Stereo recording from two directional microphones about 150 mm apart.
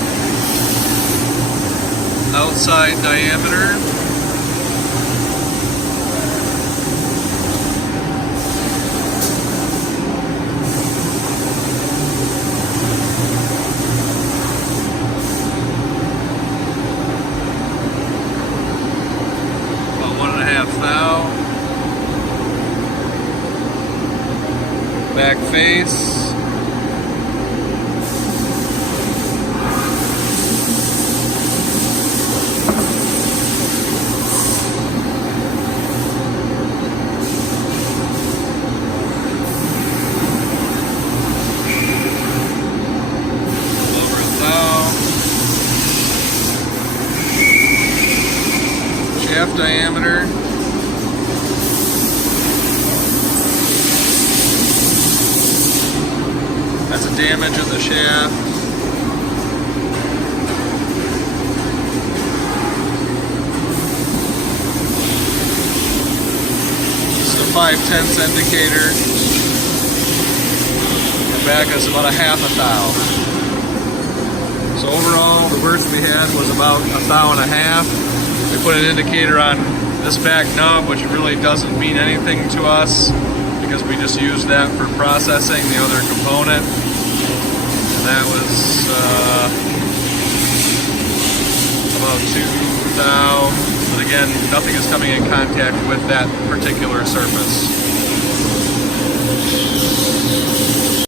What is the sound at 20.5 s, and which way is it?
Vehicle, centre (ahead or behind).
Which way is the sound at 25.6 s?
5° left (ahead or behind).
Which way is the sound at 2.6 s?
5° left (ahead or behind).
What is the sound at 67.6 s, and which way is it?
Speech, 5° left (ahead or behind).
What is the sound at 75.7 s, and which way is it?
Speech, 15° left (ahead or behind).